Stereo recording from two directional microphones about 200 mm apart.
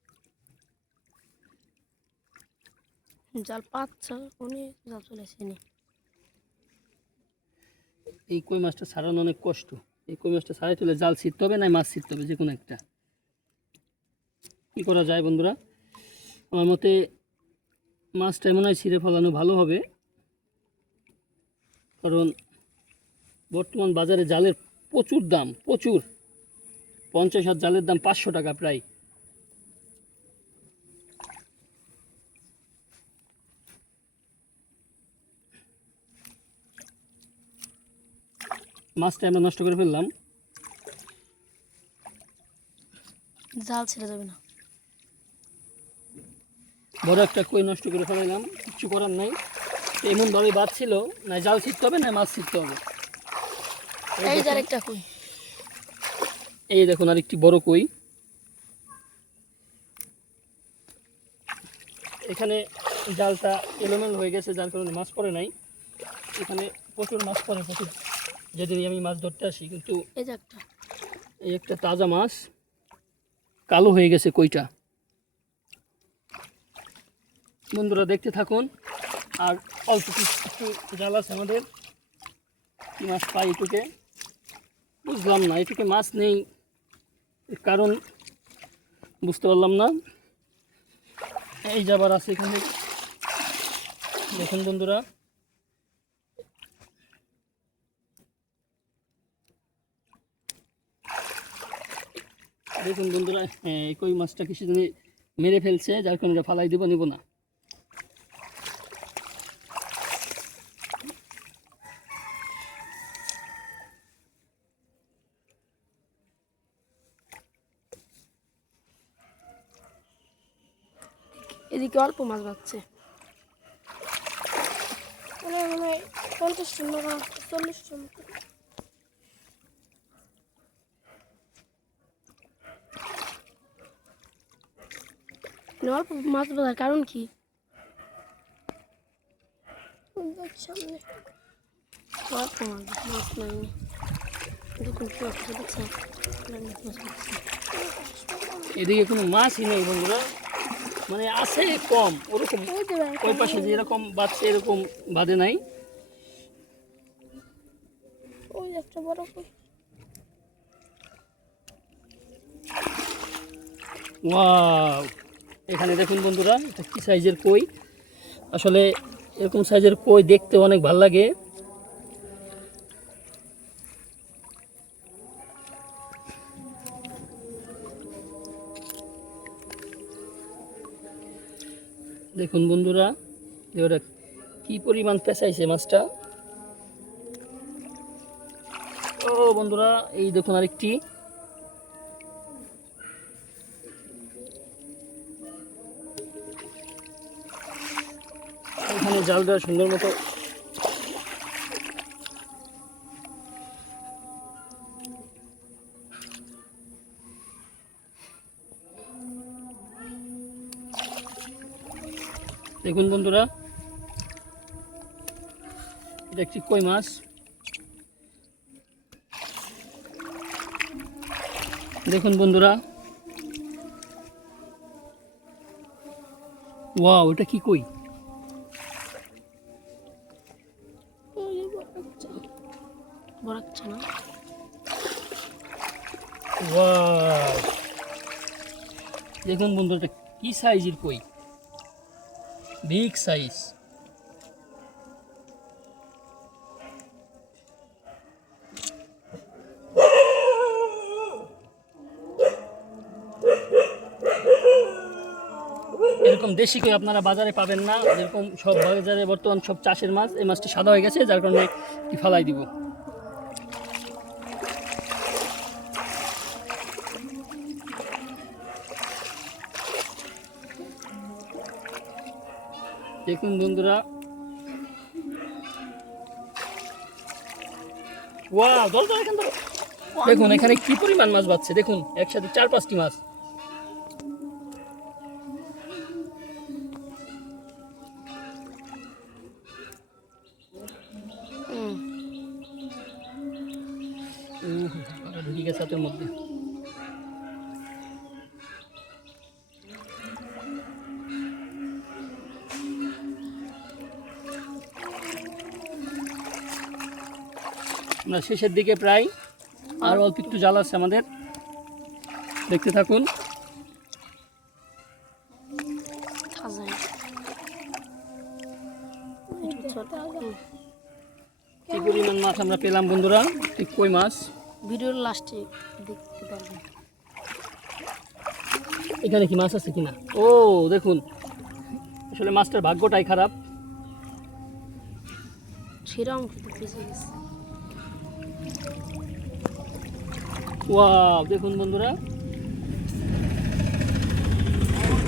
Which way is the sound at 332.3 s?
40° right (ahead or behind).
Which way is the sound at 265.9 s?
15° right (ahead or behind).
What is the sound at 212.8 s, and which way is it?
Speech, 55° right (ahead or behind).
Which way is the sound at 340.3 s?
15° right (ahead or behind).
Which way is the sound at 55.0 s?
35° right (ahead or behind).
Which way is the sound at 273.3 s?
45° right (ahead or behind).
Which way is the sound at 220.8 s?
10° left (ahead or behind).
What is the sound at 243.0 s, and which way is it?
Speech, 55° right (ahead or behind).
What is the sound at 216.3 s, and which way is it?
Speech, 50° right (ahead or behind).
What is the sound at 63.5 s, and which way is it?
Speech, 20° right (ahead or behind).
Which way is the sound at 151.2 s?
35° right (ahead or behind).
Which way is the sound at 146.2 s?
50° left (ahead or behind).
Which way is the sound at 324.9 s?
Centre (ahead or behind).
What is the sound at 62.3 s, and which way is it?
Speech, 45° right (ahead or behind).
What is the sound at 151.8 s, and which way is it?
Speech, 20° right (ahead or behind).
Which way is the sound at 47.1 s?
50° right (ahead or behind).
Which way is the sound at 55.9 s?
20° right (ahead or behind).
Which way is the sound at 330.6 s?
35° right (ahead or behind).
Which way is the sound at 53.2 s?
15° right (ahead or behind).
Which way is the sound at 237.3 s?
20° right (ahead or behind).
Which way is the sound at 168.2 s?
30° right (ahead or behind).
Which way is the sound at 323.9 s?
55° right (ahead or behind).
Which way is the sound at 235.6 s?
10° right (ahead or behind).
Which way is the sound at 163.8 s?
5° right (ahead or behind).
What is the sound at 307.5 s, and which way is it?
Trickle, 25° left (ahead or behind).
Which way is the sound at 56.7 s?
55° right (ahead or behind).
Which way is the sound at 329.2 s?
30° right (ahead or behind).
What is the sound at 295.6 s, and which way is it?
Bird, 50° right (ahead or behind).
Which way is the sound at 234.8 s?
20° right (ahead or behind).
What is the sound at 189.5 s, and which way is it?
Speech, 50° right (ahead or behind).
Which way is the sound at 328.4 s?
10° right (ahead or behind).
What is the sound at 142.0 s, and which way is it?
Splash, 20° right (ahead or behind).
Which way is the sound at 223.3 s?
50° left (ahead or behind).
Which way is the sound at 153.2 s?
40° right (ahead or behind).